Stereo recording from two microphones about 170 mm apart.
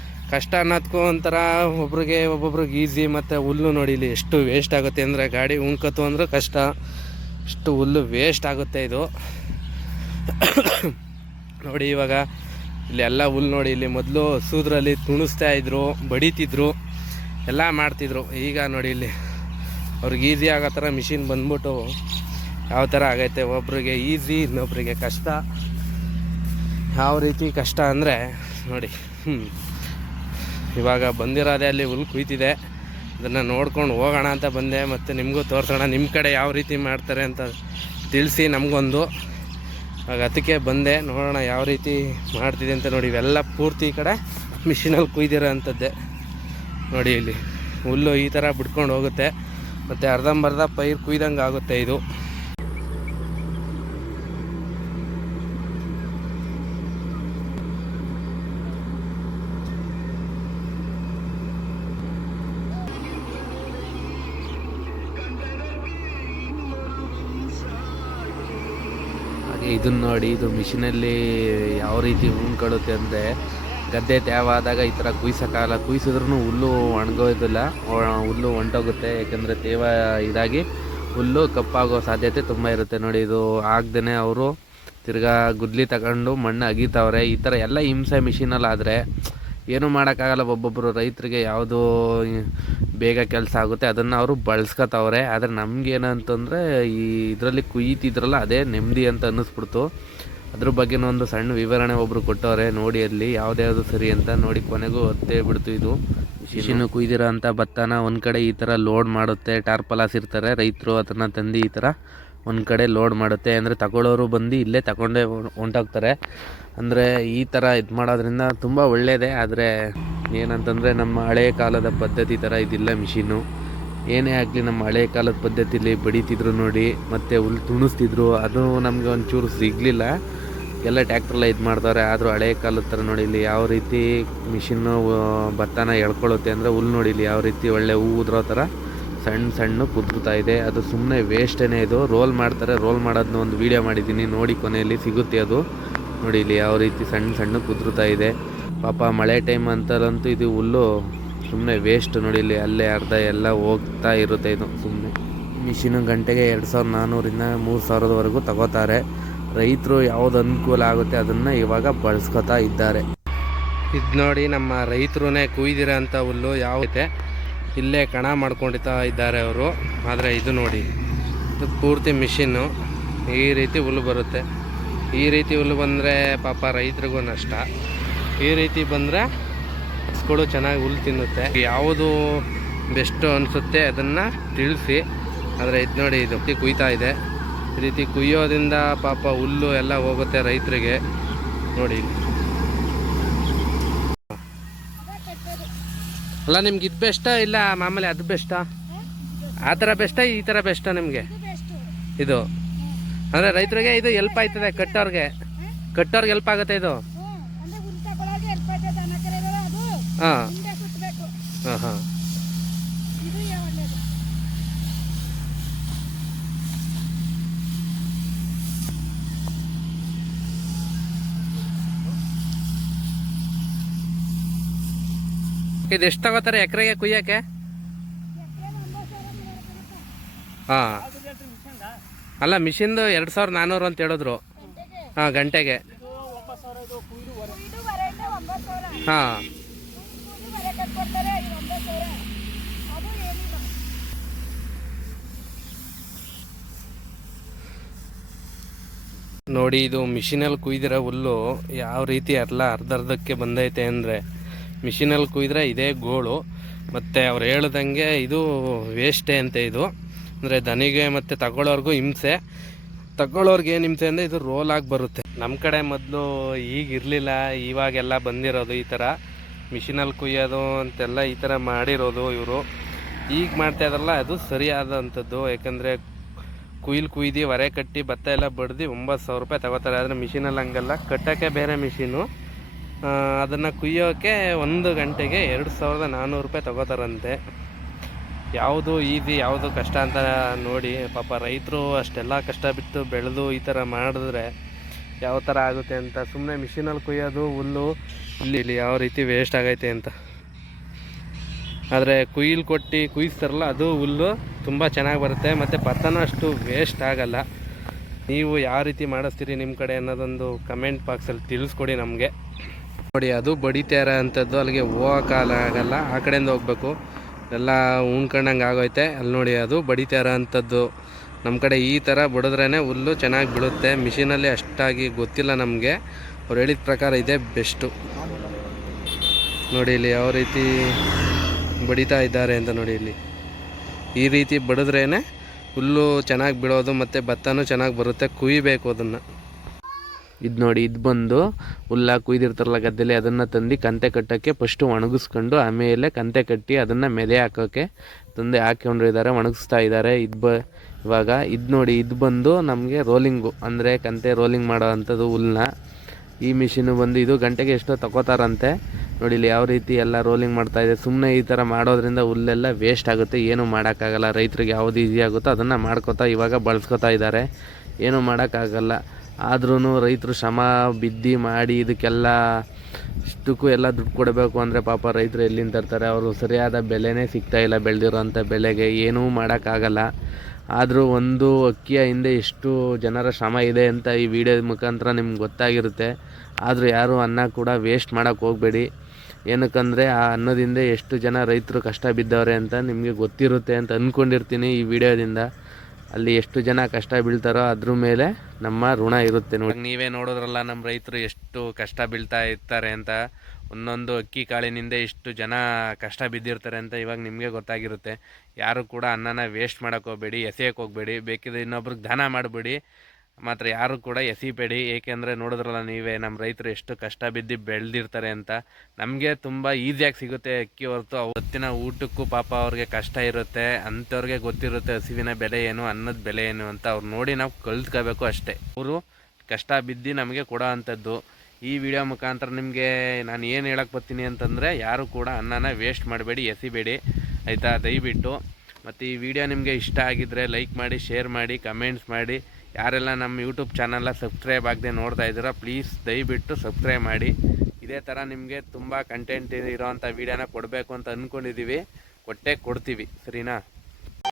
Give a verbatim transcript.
ಕಷ್ಟ ಅನ್ನೋದಕ್ಕೂ ಒಂಥರ ಒಬ್ರಿಗೆ ಒಬ್ಬೊಬ್ರಿಗೆ ಈಸಿ. ಮತ್ತು ಹುಲ್ಲು ನೋಡಿ ಇಲ್ಲಿ ಎಷ್ಟು ವೇಸ್ಟ್ ಆಗುತ್ತೆ ಅಂದರೆ ಗಾಡಿ ಉಣ್ಕತ್ತು ಅಂದ್ರೆ ಕಷ್ಟ, ಇಷ್ಟು ಹುಲ್ಲು ವೇಸ್ಟ್ ಆಗುತ್ತೆ ಇದು ನೋಡಿ. ಇವಾಗ ಇಲ್ಲಿ ಎಲ್ಲ ಹುಲ್ಲು ನೋಡಿ, ಇಲ್ಲಿ ಮೊದಲು ಸೂದ್ರಲ್ಲಿ ತುಣಿಸ್ತಾ ಇದ್ರು, ಬಡಿತಿದ್ರು, ಎಲ್ಲ ಮಾಡ್ತಿದ್ರು. ಈಗ ನೋಡಿ ಇಲ್ಲಿ ಅವ್ರಿಗೆ ಈಸಿ ಆಗೋ ಥರ ಮಿಷಿನ್ ಬಂದ್ಬಿಟ್ಟು ಯಾವ ಥರ ಆಗೈತೆ, ಒಬ್ರಿಗೆ ಈಸಿ ಇನ್ನೊಬ್ರಿಗೆ ಕಷ್ಟ. ಯಾವ ರೀತಿ ಕಷ್ಟ ಅಂದರೆ ನೋಡಿ, ಹ್ಞೂ ಇವಾಗ ಬಂದಿರೋದೇ ಅಲ್ಲಿ ಹುಲ್ಲು ಕುಯ್ತಿದೆ, ಅದನ್ನು ನೋಡ್ಕೊಂಡು ಹೋಗೋಣ ಅಂತ ಬಂದೆ. ಮತ್ತು ನಿಮಗೂ ತೋರಿಸೋಣ ನಿಮ್ಮ ಕಡೆ ಯಾವ ರೀತಿ ಮಾಡ್ತಾರೆ ಅಂತ ತಿಳಿಸಿ ನಮಗೊಂದು. ಆಗ ಅದಕ್ಕೆ ಬಂದೆ, ನೋಡೋಣ ಯಾವ ರೀತಿ ಮಾಡ್ತಿದೆ ಅಂತ. ನೋಡಿ ಇವೆಲ್ಲ ಪೂರ್ತಿ ಈ ಕಡೆ ಮಿಷಿನಲ್ಲಿ ಕುಯ್ದಿರೋ ಅಂಥದ್ದೇ ನೋಡಿ. ಇಲ್ಲಿ ಹುಲ್ಲು ಈ ಥರ ಬಿಡ್ಕೊಂಡು ಹೋಗುತ್ತೆ, ಮತ್ತು ಅರ್ಧಂಬರ್ಧ ಪೈರು ಕುಯ್ದಂಗೆ ಆಗುತ್ತೆ ಇದು. ಇದನ್ನು ನೋಡಿ, ಇದು ಮಿಷಿನಲ್ಲಿ ಯಾವ ರೀತಿ ಉಣ್ಕೊಳ್ಳುತ್ತೆ ಅಂದರೆ ಗದ್ದೆ ತೇವಾದಾಗ ಈ ಥರ ಕುಯ್ಸೋಕ್ಕಾಗಲ್ಲ, ಕುಯ್ಸಿದ್ರೂ ಹುಲ್ಲು ಒಣಗೋದಿಲ್ಲ, ಹುಲ್ಲು ಹೊಂಟೋಗುತ್ತೆ. ಯಾಕೆಂದರೆ ತೇವ ಇದಾಗಿ ಹುಲ್ಲು ಕಪ್ಪಾಗೋ ಸಾಧ್ಯತೆ ತುಂಬ ಇರುತ್ತೆ ನೋಡಿ. ಇದು ಆಗದೇ ಅವರು ತಿರ್ಗಾ ಗುದ್ಲಿ ತಗೊಂಡು ಮಣ್ಣು ಅಗೀತಾವ್ರೆ. ಈ ಥರ ಎಲ್ಲ ಹಿಂಸೆ ಮಿಷಿನಲ್ಲಿ ಆದರೆ ಏನೂ ಮಾಡೋಕ್ಕಾಗಲ್ಲ. ಒಬ್ಬೊಬ್ಬರು ರೈತರಿಗೆ ಯಾವುದು ಬೇಗ ಕೆಲಸ ಆಗುತ್ತೆ ಅದನ್ನು ಅವರು ಬಳಸ್ಕೊತಾವ್ರೆ. ಆದರೆ ನಮಗೇನಂತಂದರೆ ಈ ಇದರಲ್ಲಿ ಕುಯ್ತಿದ್ರಲ್ಲ ಅದೇ ನೆಮ್ಮದಿ ಅಂತ ಅನ್ನಿಸ್ಬಿಡ್ತು. ಅದ್ರ ಬಗ್ಗೆನೂ ಒಂದು ಸಣ್ಣ ವಿವರಣೆ ಒಬ್ಬರು ಕೊಟ್ಟವ್ರೆ ನೋಡಿ, ಅಲ್ಲಿ ಯಾವುದ್ಯಾವುದು ಸರಿ ಅಂತ ನೋಡಿ. ಕೊನೆಗೂ ಹೊತ್ತೇ ಬಿಡ್ತು ಇದು ಮಿಷಿನು. ಕುಯ್ದಿರೋ ಅಂಥ ಭತ್ತನ ಒಂದು ಕಡೆ ಈ ಥರ ಲೋಡ್ ಮಾಡುತ್ತೆ, ಟಾರ್ಪಲಾಸ್ ಇರ್ತಾರೆ ರೈತರು, ಅದನ್ನು ತಂದು ಈ ಥರ ಒಂದು ಕಡೆ ಲೋಡ್ ಮಾಡುತ್ತೆ. ಅಂದರೆ ತಗೊಳ್ಳೋರು ಬಂದು ಇಲ್ಲೇ ತಗೊಂಡೇ ಹೊಂಟೋಗ್ತಾರೆ. ಅಂದರೆ ಈ ಥರ ಇದು ಮಾಡೋದ್ರಿಂದ ತುಂಬ ಒಳ್ಳೆಯದೇ. ಆದರೆ ಏನಂತಂದರೆ ನಮ್ಮ ಹಳೆಯ ಕಾಲದ ಪದ್ಧತಿ ಥರ ಇದಿಲ್ಲ ಮಿಷಿನು. ಏನೇ ಆಗಲಿ ನಮ್ಮ ಹಳೆಯ ಕಾಲದ ಪದ್ಧತಿಲಿ ಬಡಿತಿದ್ರು ನೋಡಿ, ಮತ್ತು ಹುಲ್ಲು ತುಣಿಸ್ತಿದ್ರು, ಅದು ನಮಗೆ ಒಂಚೂರು ಸಿಗಲಿಲ್ಲ. ಎಲ್ಲ ಟ್ಯಾಕ್ಟ್ರಲ್ಲ ಇದು ಮಾಡ್ತಾರೆ. ಆದರೂ ಹಳೆಯ ಕಾಲದ ಥರ ನೋಡಿ ಇಲ್ಲಿ ಯಾವ ರೀತಿ ಮಿಷಿನ್ನು ಭತ್ತನ ಎಳ್ಕೊಳ್ಳುತ್ತೆ ಅಂದರೆ ಹುಲ್ಲು ನೋಡಿ ಇಲ್ಲಿ ಯಾವ ರೀತಿ ಒಳ್ಳೆ ಹೂ ಉದ್ರೋ ಥರ ಸಣ್ಣ ಸಣ್ಣ ಕುದುರ್ತಾ ಇದೆ. ಅದು ಸುಮ್ಮನೆ ವೇಸ್ಟೇ. ಇದು ರೋಲ್ ಮಾಡ್ತಾರೆ, ರೋಲ್ ಮಾಡೋದನ್ನ ಒಂದು ವೀಡಿಯೋ ಮಾಡಿದ್ದೀನಿ ನೋಡಿ, ಕೊನೆಯಲ್ಲಿ ಸಿಗುತ್ತೆ ಅದು ನೋಡಿ. ಇಲ್ಲಿ ಯಾವ ರೀತಿ ಸಣ್ಣ ಸಣ್ಣ ಕುದುರ್ತಾ ಇದೆ. ಪಾಪ ಮಳೆ ಟೈಮ್ ಅಂತಲಂತೂ ಇದು ಹುಲ್ಲು ಸುಮ್ಮನೆ ವೇಸ್ಟ್ ನೋಡಿ. ಇಲ್ಲಿ ಅಲ್ಲೇ ಅರ್ಧ ಎಲ್ಲ ಹೋಗ್ತಾ ಇರುತ್ತೆ ಇದು ಸುಮ್ಮನೆ. ಮಿಷಿನು ಗಂಟೆಗೆ ಎರಡು ಸಾವಿರದ ನಾನ್ನೂರಿಂದ ಮೂರು ಸಾವಿರದವರೆಗೂ ತಗೋತಾರೆ. ರೈತರು ಯಾವುದು ಅನುಕೂಲ ಆಗುತ್ತೆ ಅದನ್ನು ಇವಾಗ ಬಳಸ್ಕೊತಾ ಇದ್ದಾರೆ. ಇದು ನೋಡಿ ನಮ್ಮ ರೈತರೇ ಕುಯ್ದಿರೋ ಅಂಥ ಹುಲ್ಲು ಯಾವೈತೆ ಇಲ್ಲೇ ಕಣ ಮಾಡ್ಕೊಂಡಿತಾ ಇದ್ದಾರೆ ಅವರು. ಆದರೆ ಇದು ನೋಡಿ, ಇದು ಪೂರ್ತಿ ಮಿಷಿನ್ನು ಈ ರೀತಿ ಹುಲ್ಲು ಬರುತ್ತೆ. ಈ ರೀತಿ ಹುಲ್ಲು ಬಂದರೆ ಪಾಪ ರೈತರಿಗೂ ನಷ್ಟ. ಈ ರೀತಿ ಬಂದರೆ ಹಸುಗಳು ಚೆನ್ನಾಗಿ ಹುಲ್ಲು ತಿನ್ನುತ್ತೆ. ಯಾವುದು ಬೆಸ್ಟು ಅನಿಸುತ್ತೆ ಅದನ್ನು ತಿಳಿಸಿ. ಆದರೆ ಇದು ನೋಡಿ, ಇದು ಕುಯ್ತಾ ಇದೆ. ಈ ರೀತಿ ಕುಯ್ಯೋದ್ರಿಂದ ಪಾಪ ಹುಲ್ಲು ಎಲ್ಲ ಹೋಗುತ್ತೆ ರೈತರಿಗೆ ನೋಡಿ. ಅಲ್ಲ ನಿಮ್ಗೆ ಇದು ಬೆಸ್ಟಾ ಇಲ್ಲ ಮಾಮೂಲಿ ಅದು ಬೆಸ್ಟಾ? ಆ ಥರ ಬೆಸ್ಟಾ ಈ ಥರ ಬೆಸ್ಟಾ ನಿಮಗೆ? ಇದು ಅಂದರೆ ರೈತರಿಗೆ ಇದು ಹೆಲ್ಪ್ ಆಯ್ತದೆ, ಕಟ್ಟೋರಿಗೆ ಕಟ್ಟೋರ್ಗೆ ಹೆಲ್ಪ್ ಆಗುತ್ತೆ ಇದು. ಹಾಂ ಹಾಂ ಹಾಂ ಇದು ಎಷ್ಟು ತಗೋತಾರೆ ಎಕರೆಗೆ ಕುಯ್ಯಕ್ಕೆ? ಹಾಂ ಅಲ್ಲ ಮಿಷಿನ್ದು ಎರಡು ಸಾವಿರದ ನಾನ್ನೂರು ಅಂತ ಹೇಳಿದ್ರು. ಹಾಂ ಗಂಟೆಗೆ ಹಾಂ ನೋಡಿ ಇದು ಮಿಷಿನಲ್ಲಿ ಕುಯ್ದಿರೋ ಹುಲ್ಲು ಯಾವ ರೀತಿ ಎಲ್ಲ ಅರ್ಧರ್ಧಕ್ಕೆ ಬಂದೈತೆ ಅಂದರೆ ಮಿಷಿನಲ್ಲಿ ಕುಯ್ದ್ರೆ ಇದೇ ಗೋಳು. ಮತ್ತು ಅವ್ರು ಹೇಳ್ದಂಗೆ ಇದು ವೇಸ್ಟೇ ಅಂತೆ. ಇದು ಅಂದರೆ ದನಿಗೆ ಮತ್ತು ತಗೊಳ್ಳೋರ್ಗೂ ಹಿಂಸೆ. ತಗೊಳ್ಳೋರ್ಗೆ ಏನು ಹಿಂಸೆ ಅಂದರೆ ಇದು ರೋಲ್ ಆಗಿ ಬರುತ್ತೆ. ನಮ್ಮ ಕಡೆ ಮೊದಲು ಈಗಿರಲಿಲ್ಲ, ಇವಾಗೆಲ್ಲ ಬಂದಿರೋದು ಈ ಥರ ಮಿಷಿನಲ್ಲಿ ಕುಯ್ಯೋದು ಅಂತೆಲ್ಲ ಈ ಥರ ಮಾಡಿರೋದು ಇವರು. ಈಗ ಮಾಡ್ತಾ ಇದ್ರಲ್ಲ ಅದು ಸರಿಯಾದಂಥದ್ದು. ಯಾಕಂದರೆ ಕುಯ್ಲು ಕುಯ್ದು ಹೊರೆ ಕಟ್ಟಿ ಭತ್ತ ಎಲ್ಲ ಬಡ್ದು ಒಂಬತ್ತು ಸಾವಿರ ರೂಪಾಯಿ ತಗೋತಾರೆ. ಆದರೆ ಮಿಷಿನಲ್ಲಿ ಹಂಗಲ್ಲ, ಕಟ್ಟೋಕ್ಕೆ ಬೇರೆ ಮಿಷಿನು, ಅದನ್ನು ಕುಯ್ಯೋಕ್ಕೆ ಒಂದು ಗಂಟೆಗೆ ಎರಡು ಸಾವಿರದ ನಾನ್ನೂರು ರೂಪಾಯಿ ತಗೋತಾರಂತೆ. ಯಾವುದು ಈಸಿ ಯಾವುದು ಕಷ್ಟ ಅಂತ ನೋಡಿ. ಪಾಪ ರೈತರು ಅಷ್ಟೆಲ್ಲ ಕಷ್ಟ ಬಿಟ್ಟು ಬೆಳೆದು ಈ ಥರ ಮಾಡಿದ್ರೆ ಯಾವ ಥರ ಆಗುತ್ತೆ ಅಂತ. ಸುಮ್ಮನೆ ಮಿಷಿನಲ್ಲಿ ಕುಯ್ಯೋದು ಹುಲ್ಲು ಇಲ್ಲಿ ಇಲ್ಲಿ ಯಾವ ರೀತಿ ವೇಸ್ಟ್ ಆಗೈತೆ ಅಂತ. ಆದರೆ ಕುಯ್ಲು ಕೊಟ್ಟು ಕುಯ್ಸ್ತಾರಲ್ಲ ಅದು ಹುಲ್ಲು ತುಂಬ ಚೆನ್ನಾಗಿ ಬರುತ್ತೆ ಮತ್ತು ಭತ್ತನೂ ಅಷ್ಟು ವೇಸ್ಟ್ ಆಗಲ್ಲ. ನೀವು ಯಾವ ರೀತಿ ಮಾಡಿಸ್ತೀರಿ ನಿಮ್ಮ ಕಡೆ ಅನ್ನೋದೊಂದು ಕಮೆಂಟ್ ಬಾಕ್ಸಲ್ಲಿ ತಿಳಿಸ್ಕೊಡಿ ನಮಗೆ. ನೋಡಿ ಅದು ಬಡಿತಾರ ಅಂಥದ್ದು, ಅಲ್ಲಿಗೆ ಹೋಗೋಕ್ಕಾಗಲ್ಲ ಆಗಲ್ಲ, ಆ ಕಡೆಯಿಂದ ಹೋಗ್ಬೇಕು. ಎಲ್ಲ ಉಣ್ಕೊಂಡಂಗೆ ಆಗೋಯ್ತೆ. ಅಲ್ಲಿ ನೋಡಿ ಅದು ಬಡಿತಾರ ಅಂಥದ್ದು. ನಮ್ಮ ಕಡೆ ಈ ಥರ ಬಡಿದ್ರೇ ಹುಲ್ಲು ಚೆನ್ನಾಗಿ ಬೀಳುತ್ತೆ. ಮಿಷಿನಲ್ಲಿ ಅಷ್ಟಾಗಿ ಗೊತ್ತಿಲ್ಲ ನಮಗೆ. ಅವ್ರು ಹೇಳಿದ ಪ್ರಕಾರ ಇದೇ ಬೆಸ್ಟು. ನೋಡಿ ಇಲ್ಲಿ ಯಾವ ರೀತಿ ಬಡಿತಾ ಇದ್ದಾರೆ ಅಂತ ನೋಡಿ. ಇಲ್ಲಿ ಈ ರೀತಿ ಬಡಿದ್ರೇ ಹುಲ್ಲು ಚೆನ್ನಾಗಿ ಬೀಳೋದು ಮತ್ತು ಭತ್ತನೂ ಚೆನ್ನಾಗಿ ಬರುತ್ತೆ. ಕುಯ್ಬೇಕು ಅದನ್ನು. ಇದು ನೋಡಿ, ಇದು ಬಂದು ಹುಲ್ಲ ಕುಯ್ದಿರ್ತಾರಲ್ಲ ಗದ್ದೆಲಿ, ಅದನ್ನು ತಂದು ಕಂತೆ ಕಟ್ಟೋಕ್ಕೆ ಫಸ್ಟು ಒಣಗಿಸ್ಕೊಂಡು ಆಮೇಲೆ ಕಂತೆ ಕಟ್ಟಿ ಅದನ್ನು ಮೆದೆ ಹಾಕೋಕ್ಕೆ ತಂದೆ ಹಾಕ್ಕೊಂಡಿದ್ದಾರೆ, ಒಣಗಿಸ್ತಾ ಇದ್ದಾರೆ. ಇದು ಬ ಇವಾಗ ಇದು ನೋಡಿ, ಇದು ಬಂದು ನಮಗೆ ರೋಲಿಂಗು ಅಂದರೆ ಕಂತೆ ರೋಲಿಂಗ್ ಮಾಡೋ ಅಂಥದ್ದು ಹುಲ್ಲನ್ನ. ಈ ಮಿಷಿನು ಬಂದು ಇದು ಗಂಟೆಗೆ ಎಷ್ಟೋ ತಗೋತಾರಂತೆ. ನೋಡಿ ಇಲ್ಲಿ ಯಾವ ರೀತಿ ಎಲ್ಲ ರೋಲಿಂಗ್ ಮಾಡ್ತಾಯಿದೆ. ಸುಮ್ಮನೆ ಈ ಥರ ಮಾಡೋದ್ರಿಂದ ಹುಲ್ಲೆಲ್ಲ ವೇಸ್ಟ್ ಆಗುತ್ತೆ, ಏನೂ ಮಾಡೋಕ್ಕಾಗಲ್ಲ. ರೈತರಿಗೆ ಯಾವುದು ಈಸಿ ಆಗುತ್ತೋ ಅದನ್ನು ಮಾಡ್ಕೋತಾ ಇವಾಗ ಬಳಸ್ಕೊತಾ ಇದ್ದಾರೆ. ಏನೂ ಮಾಡೋಕ್ಕಾಗಲ್ಲ. ಆದ್ರೂ ರೈತರು ಶ್ರಮ ಬಿದ್ದು ಮಾಡಿ ಇದಕ್ಕೆಲ್ಲ ಇಷ್ಟಕ್ಕೂ ಎಲ್ಲ ದುಡ್ಡು ಕೊಡಬೇಕು ಅಂದರೆ ಪಾಪ ರೈತರು ಎಲ್ಲಿಂದ ತರ್ತಾರೆ? ಅವರು ಸರಿಯಾದ ಬೆಲೆನೇ ಸಿಗ್ತಾಯಿಲ್ಲ ಬೆಳೆದಿರೋಂಥ ಬೆಲೆಗೆ. ಏನೂ ಮಾಡೋಕ್ಕಾಗಲ್ಲ. ಆದರೂ ಒಂದು ಅಕ್ಕಿಯ ಹಿಂದೆ ಎಷ್ಟು ಜನರ ಶ್ರಮ ಇದೆ ಅಂತ ಈ ವಿಡಿಯೋದ ಮುಖಾಂತರ ನಿಮ್ಗೆ ಗೊತ್ತಾಗಿರುತ್ತೆ. ಆದರೂ ಯಾರೂ ಅನ್ನ ಕೂಡ ವೇಸ್ಟ್ ಮಾಡೋಕ್ಕೆ ಹೋಗಬೇಡಿ. ಏನಕ್ಕಂದರೆ ಆ ಅನ್ನದಿಂದ ಎಷ್ಟು ಜನ ರೈತರು ಕಷ್ಟ ಬಿದ್ದವ್ರೆ ಅಂತ ನಿಮಗೆ ಗೊತ್ತಿರುತ್ತೆ ಅಂತ ಅಂದ್ಕೊಂಡಿರ್ತೀನಿ ಈ ವಿಡಿಯೋದಿಂದ. ಅಲ್ಲಿ ಎಷ್ಟು ಜನ ಕಷ್ಟ ಬೀಳ್ತಾರೋ ಅದ್ರ ಮೇಲೆ ನಮ್ಮ ಋಣ ಇರುತ್ತೆ. ನೋಡಿ ನೀವೇ ನೋಡೋದ್ರಲ್ಲ ನಮ್ಮ ರೈತರು ಎಷ್ಟು ಕಷ್ಟ ಬೀಳ್ತಾ ಇರ್ತಾರೆ ಅಂತ. ಒಂದೊಂದು ಅಕ್ಕಿ ಕಾಳಿನಿಂದ ಎಷ್ಟು ಜನ ಕಷ್ಟ ಬಿದ್ದಿರ್ತಾರೆ ಅಂತ ಇವಾಗ ನಿಮಗೆ ಗೊತ್ತಾಗಿರುತ್ತೆ. ಯಾರು ಕೂಡ ಅನ್ನನ ವೇಸ್ಟ್ ಮಾಡೋಕ್ಕೆ ಹೋಗಬೇಡಿ, ಎಸೆಯೋಕ್ಕೆ ಹೋಗಬೇಡಿ. ಬೇಕಿದ್ರೆ ಇನ್ನೊಬ್ರಿಗೆ ದಾನ ಮಾಡಬೇಡಿ, ಮಾತ್ರ ಯಾರು ಕೂಡ ಎಸಿಬೇಡಿ. ಏಕೆಂದರೆ ನೋಡಿದ್ರಲ್ಲ ನೀವೇ ನಮ್ಮ ರೈತರು ಎಷ್ಟು ಕಷ್ಟ ಬಿದ್ದು ಬೆಳೆದಿರ್ತಾರೆ ಅಂತ. ನಮಗೆ ತುಂಬ ಈಸಿಯಾಗಿ ಸಿಗುತ್ತೆ ಅಕ್ಕಿ ಹೊರತು ಅವತ್ತಿನ ಊಟಕ್ಕೂ ಪಾಪ ಅವ್ರಿಗೆ ಕಷ್ಟ ಇರುತ್ತೆ. ಅಂಥವ್ರಿಗೆ ಗೊತ್ತಿರುತ್ತೆ ಹಸಿವಿನ ಬೆಲೆ ಏನು, ಅನ್ನದ ಬೆಲೆ ಏನು ಅಂತ. ಅವ್ರು ನೋಡಿ ನಾವು ಕಲ್ತ್ಕೋಬೇಕು ಅಷ್ಟೇ. ಅವರು ಕಷ್ಟ ಬಿದ್ದು ನಮಗೆ ಕೊಡೋ ಅಂಥದ್ದು. ಈ ವಿಡಿಯೋ ಮುಖಾಂತರ ನಿಮಗೆ ನಾನು ಏನು ಹೇಳಕ್ಕೆ ಬರ್ತೀನಿ ಅಂತಂದರೆ, ಯಾರು ಕೂಡ ಅನ್ನನ ವೇಸ್ಟ್ ಮಾಡಬೇಡಿ, ಎಸಿಬೇಡಿ ಆಯಿತಾ, ದಯವಿಟ್ಟು. ಮತ್ತು ಈ ವಿಡಿಯೋ ನಿಮಗೆ ಇಷ್ಟ ಆಗಿದ್ದರೆ ಲೈಕ್ ಮಾಡಿ, ಶೇರ್ ಮಾಡಿ, ಕಮೆಂಟ್ಸ್ ಮಾಡಿ. ಯಾರೆಲ್ಲ ನಮ್ಮ ಯೂಟ್ಯೂಬ್ ಚಾನಲ್ನ ಸಬ್ಸ್ಕ್ರೈಬ್ ಆಗದೆ ನೋಡ್ತಾ ಇದ್ದೀರಾ ಪ್ಲೀಸ್ ದಯವಿಟ್ಟು ಸಬ್ಸ್ಕ್ರೈಬ್ ಮಾಡಿ. ಇದೇ ಥರ ನಿಮಗೆ ತುಂಬ ಕಂಟೆಂಟ್ ಇರೋವಂಥ ವೀಡಿಯೋನ ಕೊಡಬೇಕು ಅಂತ ಅಂದ್ಕೊಂಡಿದ್ದೀವಿ. ಕೊಟ್ಟೇ ಕೊಡ್ತೀವಿ, ಸರಿನಾ?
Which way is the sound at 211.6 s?
5° right (ahead or behind).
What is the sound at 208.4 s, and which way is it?
Vehicle, 35° left (ahead or behind).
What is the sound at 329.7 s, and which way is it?
A man's voice, centre (ahead or behind).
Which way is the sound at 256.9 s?
Centre (ahead or behind).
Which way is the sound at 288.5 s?
5° left (ahead or behind).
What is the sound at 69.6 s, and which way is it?
Speech, 10° right (ahead or behind).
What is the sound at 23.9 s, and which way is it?
Speech, 10° left (ahead or behind).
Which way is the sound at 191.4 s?
10° left (ahead or behind).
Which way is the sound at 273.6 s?
10° left (ahead or behind).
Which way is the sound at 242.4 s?
45° left (ahead or behind).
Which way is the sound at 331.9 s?
Centre (ahead or behind).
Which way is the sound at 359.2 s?
10° right (ahead or behind).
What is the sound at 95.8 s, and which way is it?
Speech, 5° right (ahead or behind).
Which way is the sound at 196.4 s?
5° right (ahead or behind).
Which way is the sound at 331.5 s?
15° left (ahead or behind).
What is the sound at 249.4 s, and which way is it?
Speech, centre (ahead or behind).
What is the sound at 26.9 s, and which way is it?
Speech, 15° left (ahead or behind).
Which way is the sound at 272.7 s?
90° left.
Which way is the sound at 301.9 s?
5° left (ahead or behind).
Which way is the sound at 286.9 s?
Centre (ahead or behind).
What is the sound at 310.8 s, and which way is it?
A man's voice, centre (ahead or behind).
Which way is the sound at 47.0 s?
Centre (ahead or behind).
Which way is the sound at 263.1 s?
10° left (ahead or behind).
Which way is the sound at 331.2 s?
Centre (ahead or behind).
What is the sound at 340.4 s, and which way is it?
A man's voice, 10° right (ahead or behind).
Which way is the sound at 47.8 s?
15° left (ahead or behind).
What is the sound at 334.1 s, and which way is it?
A man's voice, centre (ahead or behind).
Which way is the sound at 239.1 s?
10° left (ahead or behind).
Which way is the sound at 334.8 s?
Centre (ahead or behind).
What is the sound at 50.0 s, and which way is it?
Speech, 5° left (ahead or behind).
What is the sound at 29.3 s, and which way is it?
Speech, 5° left (ahead or behind).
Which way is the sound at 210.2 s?
5° left (ahead or behind).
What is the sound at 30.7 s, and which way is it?
Speech, 10° left (ahead or behind).